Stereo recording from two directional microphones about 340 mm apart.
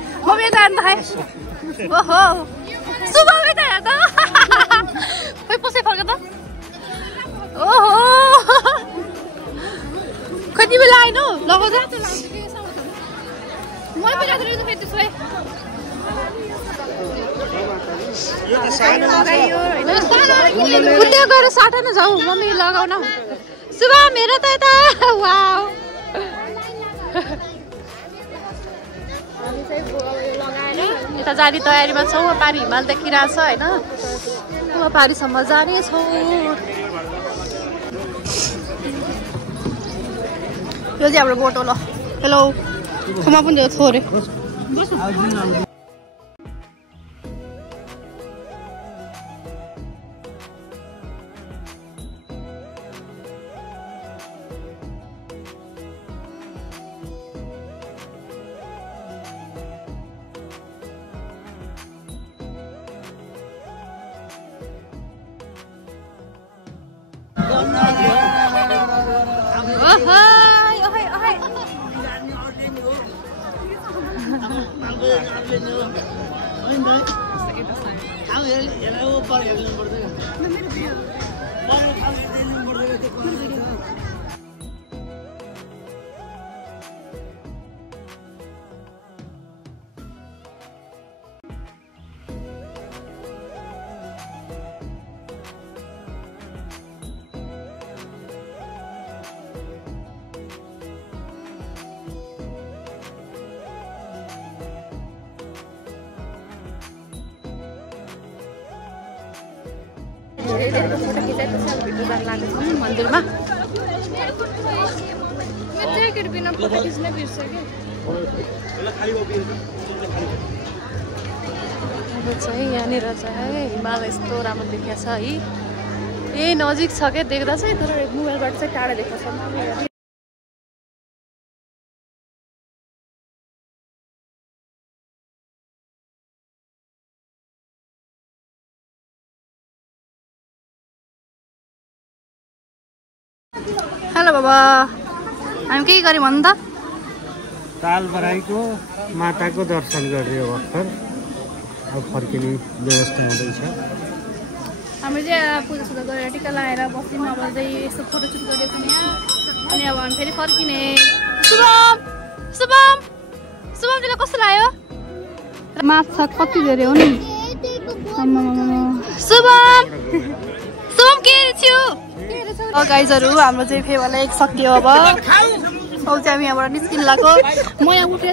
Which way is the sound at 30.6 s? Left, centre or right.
Centre.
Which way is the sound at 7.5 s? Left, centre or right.
Centre.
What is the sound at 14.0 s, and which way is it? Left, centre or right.
Speech, centre.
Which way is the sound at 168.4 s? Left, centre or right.
Centre.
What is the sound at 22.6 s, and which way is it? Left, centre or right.
A woman's voice, centre.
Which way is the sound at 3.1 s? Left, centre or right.
Centre.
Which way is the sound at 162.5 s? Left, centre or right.
Centre.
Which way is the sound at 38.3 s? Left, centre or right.
Right.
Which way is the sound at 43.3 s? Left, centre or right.
Right.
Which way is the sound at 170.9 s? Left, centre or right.
Centre.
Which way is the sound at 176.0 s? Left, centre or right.
Centre.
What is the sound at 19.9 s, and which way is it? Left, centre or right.
Speech, centre.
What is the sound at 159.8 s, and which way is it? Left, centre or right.
Speech, centre.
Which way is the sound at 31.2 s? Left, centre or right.
Centre.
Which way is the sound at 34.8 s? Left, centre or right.
Centre.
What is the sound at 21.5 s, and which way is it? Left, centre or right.
Speech, centre.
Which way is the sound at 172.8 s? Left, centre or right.
Centre.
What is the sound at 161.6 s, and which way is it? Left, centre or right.
A woman's voice, centre.